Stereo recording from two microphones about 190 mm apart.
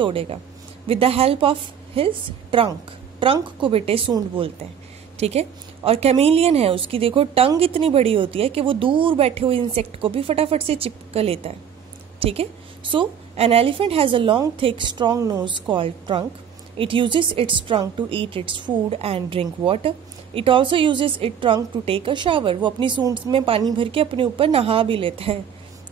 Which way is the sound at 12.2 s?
30° right (ahead or behind).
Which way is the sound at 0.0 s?
30° right (ahead or behind).